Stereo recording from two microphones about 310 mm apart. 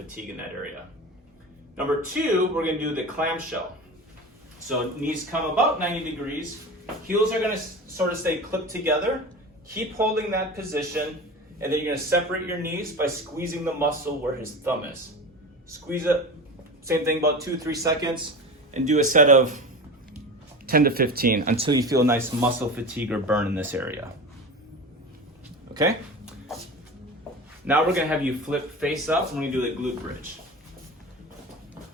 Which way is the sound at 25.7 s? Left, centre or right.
Centre.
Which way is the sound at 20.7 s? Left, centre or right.
Right.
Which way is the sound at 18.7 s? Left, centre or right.
Right.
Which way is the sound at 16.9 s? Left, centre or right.
Right.